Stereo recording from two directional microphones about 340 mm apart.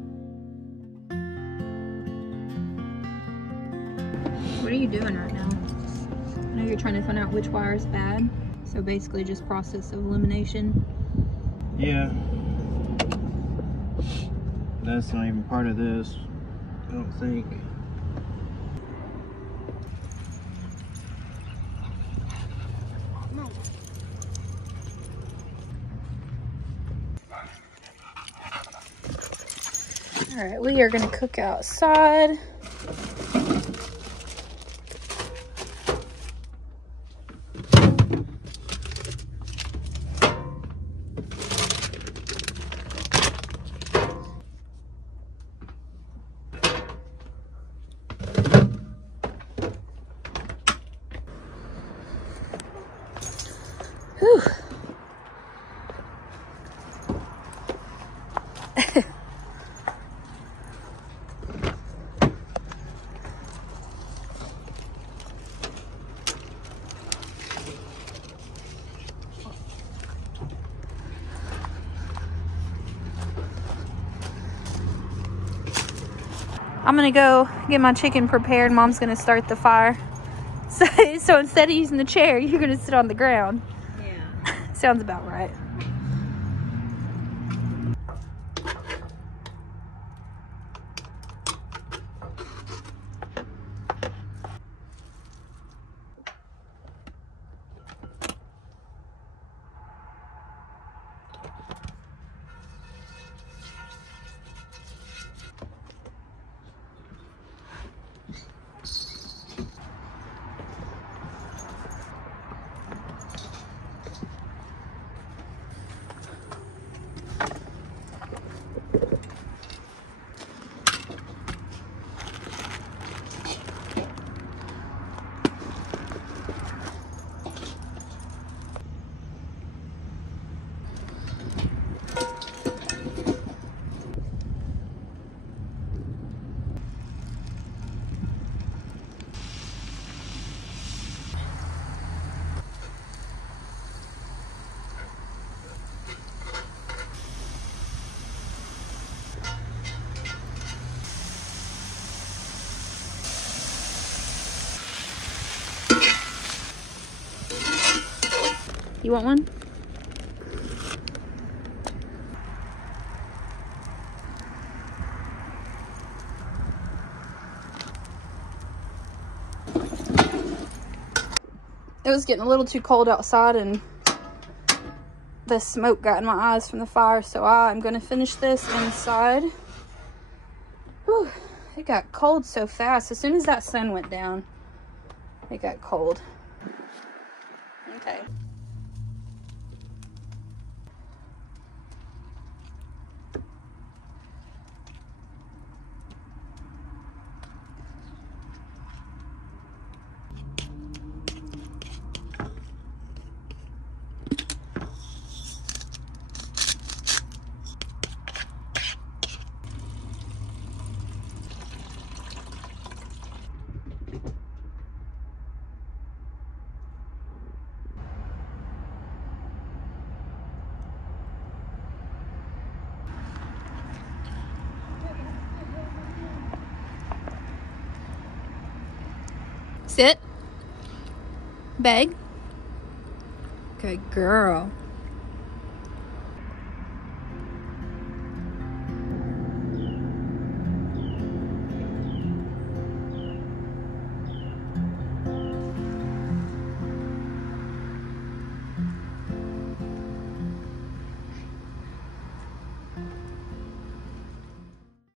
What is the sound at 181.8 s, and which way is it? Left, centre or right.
A woman's voice, centre.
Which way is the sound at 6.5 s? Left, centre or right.
Centre.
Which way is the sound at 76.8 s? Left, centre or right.
Centre.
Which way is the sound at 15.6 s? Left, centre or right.
Centre.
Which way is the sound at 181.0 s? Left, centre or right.
Centre.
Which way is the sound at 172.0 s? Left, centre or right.
Centre.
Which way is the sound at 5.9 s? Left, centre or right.
Right.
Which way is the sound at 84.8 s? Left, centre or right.
Centre.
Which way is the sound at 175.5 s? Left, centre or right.
Centre.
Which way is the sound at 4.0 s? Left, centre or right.
Centre.